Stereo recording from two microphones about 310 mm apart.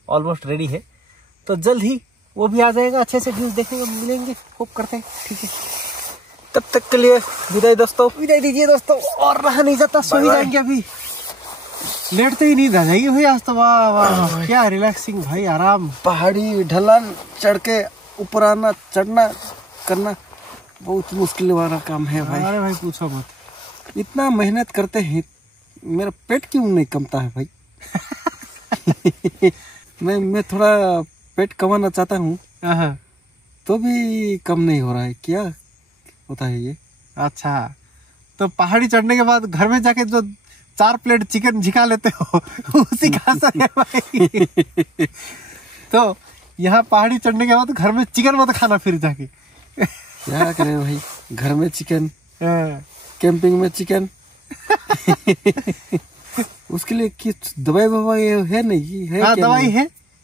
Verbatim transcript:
Almost ready है, तो जल्द ही वो भी आ जाएगा, अच्छे से व्यूज देखने को मिलेंगे, होप करते हैं। ठीक है, तब तक के लिए विदाई दोस्तों, विदाई दीजिए दोस्तों, और रहा नहीं जाता, सो ही जाएंगे अभी, लेटते ही नींद आ जाएगी भाई आज तो। वाह वाह, क्या रिलैक्सिंग भाई, आराम। पहाड़ी ढलान चढ़ के ऊपर आना चढ़ना करना बहुत मुश्किल वाला काम है भाई। अरे भाई पूछो मत, इतना मेहनत करते हैं, मेरा पेट क्यों नहीं कमता है भाई। मैं मैं थोड़ा पेट कमाना चाहता हूँ तो भी कम नहीं हो रहा है, क्या होता है ये। अच्छा, तो पहाड़ी चढ़ने के बाद घर में जाके जो चार प्लेट चिकन झिका लेते हो उसी का असर है भाई। तो यहाँ पहाड़ी चढ़ने के बाद घर में चिकन मत खाना फिर जाके। क्या करें भाई, घर में चिकन, कैंपिंग में चिकन। उसके लिए कुछ दवाई ववाई है नहीं? है हाँ, दवाई है,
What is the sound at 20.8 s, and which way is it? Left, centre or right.
Speech, centre.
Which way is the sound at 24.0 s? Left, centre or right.
Centre.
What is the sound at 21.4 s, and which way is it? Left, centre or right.
Speech, centre.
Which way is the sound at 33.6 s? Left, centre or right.
Centre.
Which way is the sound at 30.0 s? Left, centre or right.
Centre.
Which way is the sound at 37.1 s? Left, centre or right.
Right.